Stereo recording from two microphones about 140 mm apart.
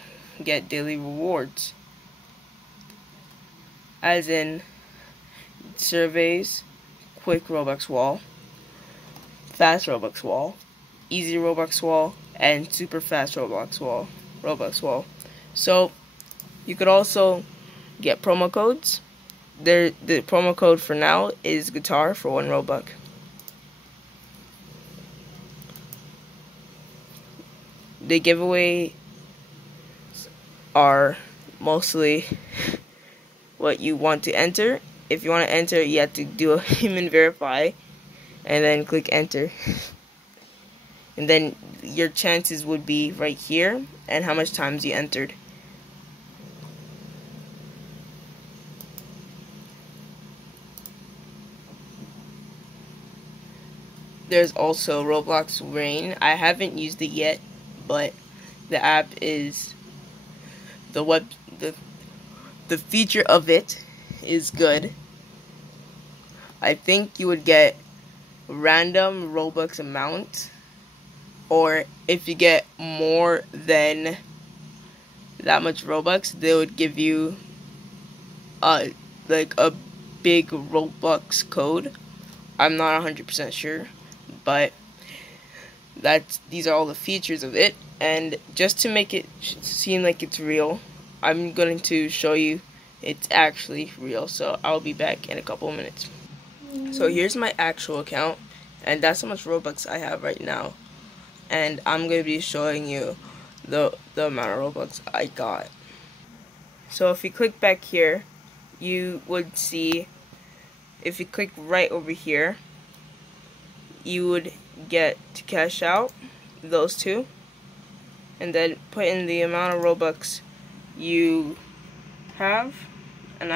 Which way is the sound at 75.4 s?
5° left (ahead or behind).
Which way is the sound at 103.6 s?
Centre (ahead or behind).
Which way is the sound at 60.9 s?
5° left (ahead or behind).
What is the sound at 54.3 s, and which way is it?
Speech, 5° left (ahead or behind).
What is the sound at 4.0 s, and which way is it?
Speech, 10° left (ahead or behind).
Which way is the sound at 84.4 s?
5° left (ahead or behind).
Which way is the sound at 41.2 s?
20° left (ahead or behind).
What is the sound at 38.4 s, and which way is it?
Speech, 10° left (ahead or behind).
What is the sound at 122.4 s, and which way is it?
Speech, 15° right (ahead or behind).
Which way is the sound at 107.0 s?
10° left (ahead or behind).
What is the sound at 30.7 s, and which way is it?
Speech, 10° left (ahead or behind).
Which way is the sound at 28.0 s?
5° left (ahead or behind).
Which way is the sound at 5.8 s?
10° left (ahead or behind).